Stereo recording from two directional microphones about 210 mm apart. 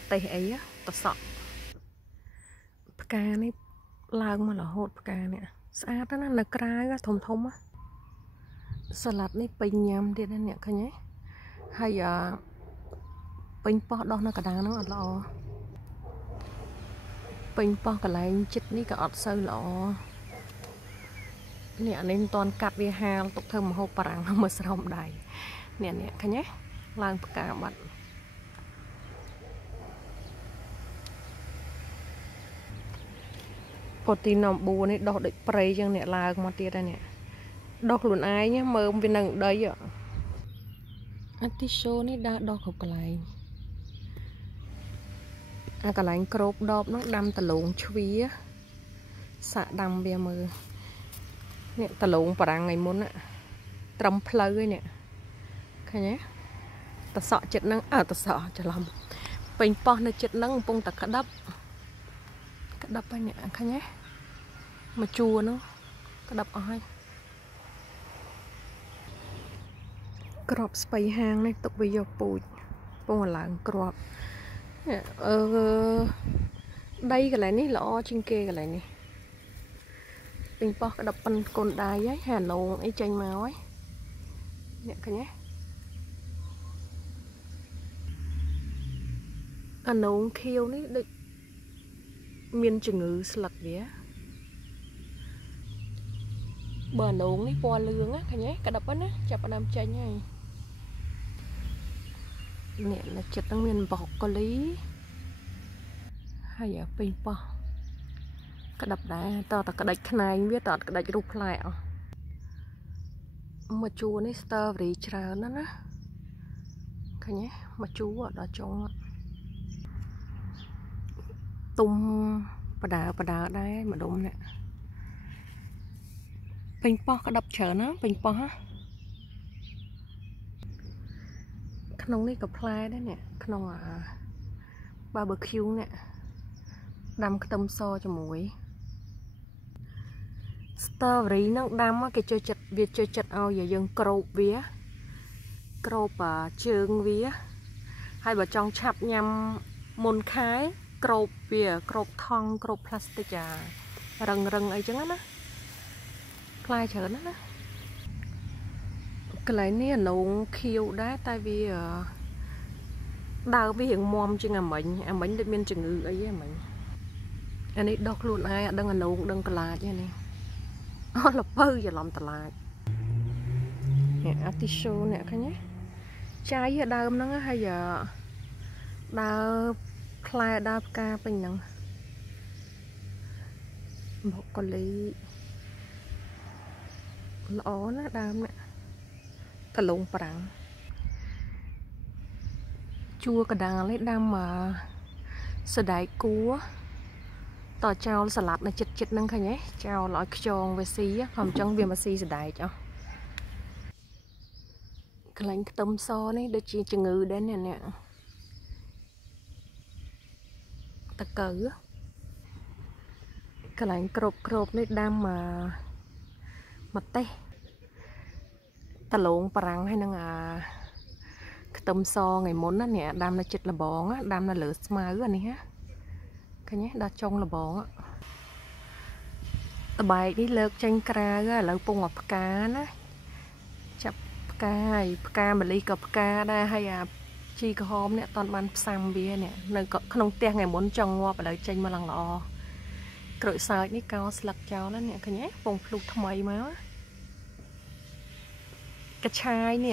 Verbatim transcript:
tay ấy ta sọ ca này lang mà là hột ca nè xa đó là cái thông thông á salad này pin nhám đi đây nè cái nhé hay à pin pot đó nó cả đá nó lọ pin pot cả lại chích ní cả ọt sâu lọ nè nên toàn cặp về hà tục thơm mà hộp parang nó mới sòng đầy nè nè cái nhé lang cả bạnพอตีนอมบูนี่ดอกเด็กเปรย์จังเนี่ยลากมาตีได้เนี่ยดอกหลุนไอ้เนี่ยมือมันเป็นหนังได้อ่ะอันที่โชว์นี่ได้ดอกของกระไรอ่ะกระไรกรบดอกน้องดำตะหลงชวีสะดำเบียมือเนี่ยตะหลงปรางไงมุ้นอะตรำเพลย์เนี่ยแค่นี้ตะสอเจ็ดนั่งอ่ะตะสอจะลำเป็นปอนในเจ็ดนั่งปงตะกระดับđập anh nè khá nhé mà chua nó cái đập ở hay crop spray hang này tục bây giờ bụi bông là crop ờ đây cái này ní lọ trên kia cái này nè tình po cái đập ăn cồn đài ấy hà nội ấy chanh màu ấy nè khá nhé anh nấu kêu ní định miền chừng ngữ sặc vía bờ nấu ní qua lương á cái nhé cả đập á chặt làm chanh này nè là chặt tăng miền bọc có lý hay ở pin po cả đập đá to ta cả đạch này biết tọt cả đạch rụp lại à mà chua ní star vì trà nó á cái nhé mà chú ở đó trong tung bà đá bà đá đây mà đúng nè pin po có đập chở nó pin po ha khăn nông này có play đấy nè khăn nông à barbecue nè đâm cái tâm so cho muối strawberry nó đâm á cái chơi chật việc chơi chật ao giờ dân crop vía crop à trường vía hay bà trong chạp nhằm môn khái crop bìa crop thong crop plastic à rừng rừng ấy chứ á khai chở nó đó cái này nè nấu khiêu đá tại vì đào với hiện mom chứ ngầm mình em bánh được miên chừng ngữ ấy với mình anh ấy đọc luôn ai đang là nấu đang cà lá chứ này nó là bơ giờ làm cà lá nè artichoke nè cái nhé trái ở đơm nó hay giờ đào khai đáp ca bên năng một con lý lõ nó đam nè cả lông parang chua cả đằng lấy đam mà sờ đại cua tỏi trao salad này chật chật năng khai nhé trao lõi tròn về xí á phòng trong viêm mà xí sờ đại cho cái lạnh tôm so này được chi chừng ngư đến nè nè ta cử cái lạnh crop crop này đam mà mặt tê ta lộn parang hay năng à cái tôm so ngày muốn á nè đam là chật là bón á đam là lửa smile rồi này ha cái nhé đa trong là bón á bài đi lợt chanh cà ra lợt bông ngọc cá đó chập cá cá mà lấy cặp cá đây hay à chi cái hôm nè toàn ban xăm bia nè nơi có không tiền ngày muốn trồng hoa và lấy chanh mà lằng lò cởi sợi ní cao sặc cháo đó nè cái nhé bông lục thay máu cái chai nè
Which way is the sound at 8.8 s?
15° right (ahead or behind).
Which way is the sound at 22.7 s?
5° right (ahead or behind).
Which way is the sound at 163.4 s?
5° left (ahead or behind).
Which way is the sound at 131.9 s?
Centre (ahead or behind).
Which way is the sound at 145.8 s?
10° left (ahead or behind).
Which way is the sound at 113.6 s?
Centre (ahead or behind).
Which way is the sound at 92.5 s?
5° right (ahead or behind).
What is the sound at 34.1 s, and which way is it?
Speech, 5° left (ahead or behind).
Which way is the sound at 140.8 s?
10° left (ahead or behind).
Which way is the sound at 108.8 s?
10° left (ahead or behind).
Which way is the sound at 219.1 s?
10° right (ahead or behind).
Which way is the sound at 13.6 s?
15° right (ahead or behind).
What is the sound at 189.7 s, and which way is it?
Speech, 5° left (ahead or behind).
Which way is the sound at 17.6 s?
5° right (ahead or behind).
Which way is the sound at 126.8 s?
40° left (ahead or behind).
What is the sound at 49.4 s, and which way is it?
Speech, 15° right (ahead or behind).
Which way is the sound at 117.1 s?
Centre (ahead or behind).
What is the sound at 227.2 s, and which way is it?
Speech, 5° right (ahead or behind).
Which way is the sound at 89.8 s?
5° right (ahead or behind).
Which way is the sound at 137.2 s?
Centre (ahead or behind).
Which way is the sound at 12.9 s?
10° right (ahead or behind).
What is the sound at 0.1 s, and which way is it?
Speech, centre (ahead or behind).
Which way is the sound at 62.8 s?
Centre (ahead or behind).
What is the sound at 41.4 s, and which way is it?
Speech, 25° right (ahead or behind).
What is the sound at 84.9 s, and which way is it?
Speech, 5° right (ahead or behind).